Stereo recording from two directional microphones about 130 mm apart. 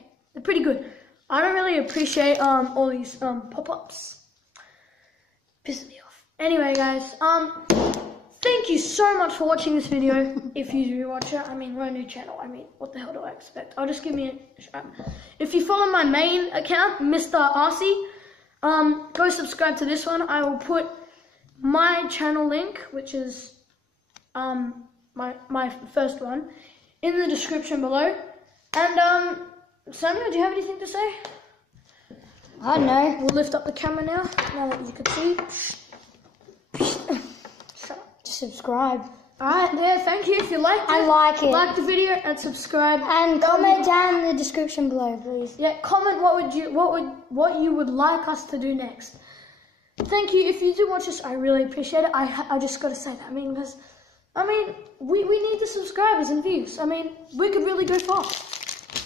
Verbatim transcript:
they're pretty good. I don't really appreciate um all these um pop-ups. Pissing me off. Anyway, guys, um, thank you so much for watching this video. If you do watch it, I mean, we're a new channel. I mean, what the hell do I expect? I'll just give me a shout. If you follow my main account, Mister R C, um, go subscribe to this one. I will put my channel link, which is um my my first one, in the description below. And um, Samuel, do you have anything to say? I don't know. We'll lift up the camera now, now that you can see. Shut up. Just subscribe. Alright, there, thank you. If you liked it, I like it. Like the video and subscribe. And comment down in the description below, please. Yeah, comment what would you what would what you would like us to do next. Thank you. If you do watch this, I really appreciate it. I I just gotta say that. I mean, because I mean, we, we need the subscribers and views. I mean, we could really go far.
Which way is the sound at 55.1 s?
30° right (ahead or behind).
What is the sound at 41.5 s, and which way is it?
A woman's voice, 25° right (ahead or behind).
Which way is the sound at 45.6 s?
30° right (ahead or behind).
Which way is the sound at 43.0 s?
20° left (ahead or behind).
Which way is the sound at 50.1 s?
35° right (ahead or behind).